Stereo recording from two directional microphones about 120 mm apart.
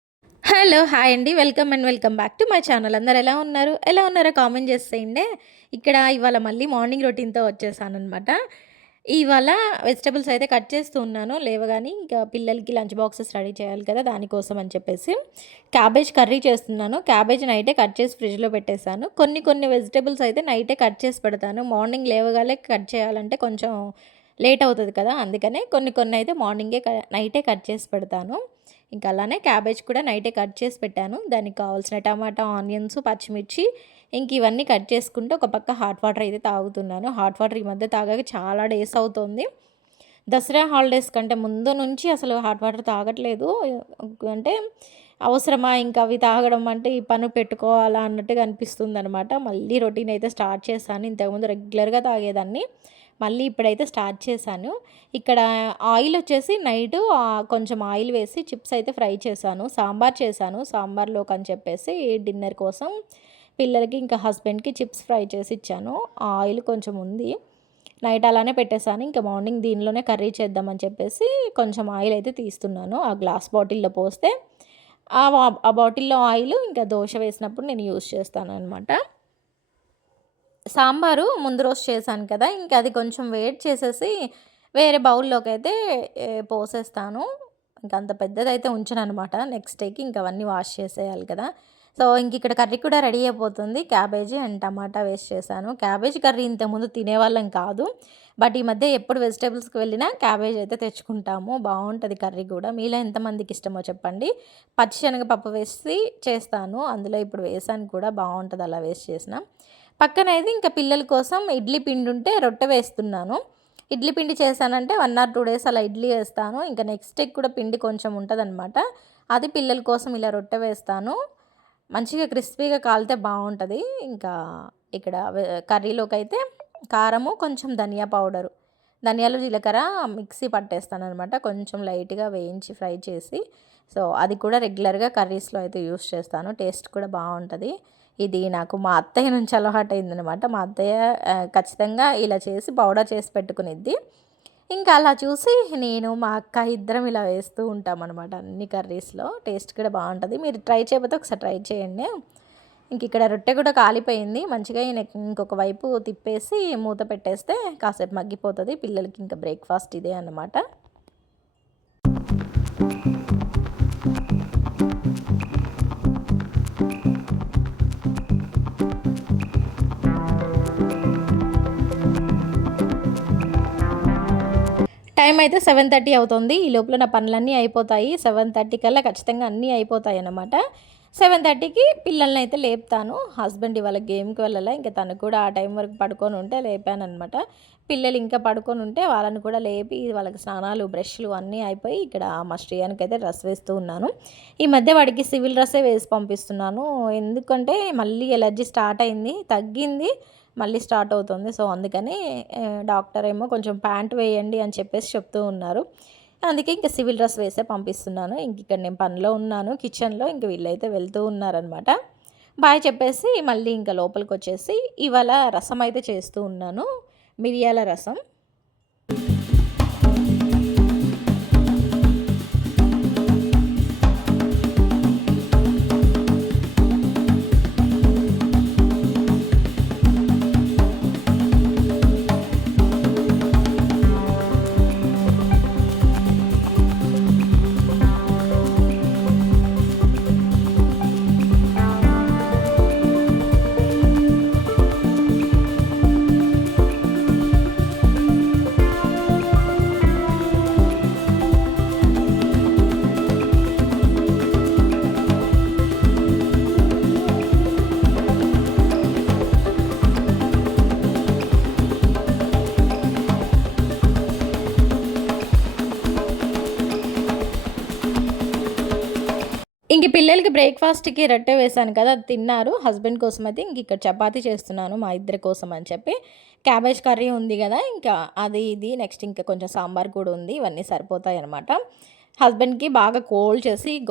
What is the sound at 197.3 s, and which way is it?
A woman's voice, 35° right (ahead or behind).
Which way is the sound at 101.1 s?
15° right (ahead or behind).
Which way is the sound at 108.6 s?
35° right (ahead or behind).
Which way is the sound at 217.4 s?
60° right (ahead or behind).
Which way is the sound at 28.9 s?
70° right (ahead or behind).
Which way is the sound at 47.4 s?
65° right (ahead or behind).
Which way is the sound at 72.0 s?
50° right (ahead or behind).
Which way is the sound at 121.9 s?
30° right (ahead or behind).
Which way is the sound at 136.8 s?
15° left (ahead or behind).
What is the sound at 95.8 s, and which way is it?
A woman's voice, 30° right (ahead or behind).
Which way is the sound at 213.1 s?
40° right (ahead or behind).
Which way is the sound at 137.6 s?
30° right (ahead or behind).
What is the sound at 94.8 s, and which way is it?
A woman's voice, 15° left (ahead or behind).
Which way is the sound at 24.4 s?
65° right (ahead or behind).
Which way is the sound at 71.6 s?
35° right (ahead or behind).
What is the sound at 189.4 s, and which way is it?
A woman's voice, 40° right (ahead or behind).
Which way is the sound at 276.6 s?
50° right (ahead or behind).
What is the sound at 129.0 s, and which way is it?
A woman's voice, 30° right (ahead or behind).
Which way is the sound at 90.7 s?
35° right (ahead or behind).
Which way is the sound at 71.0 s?
50° right (ahead or behind).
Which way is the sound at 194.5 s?
45° right (ahead or behind).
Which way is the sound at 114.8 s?
15° left (ahead or behind).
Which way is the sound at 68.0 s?
55° right (ahead or behind).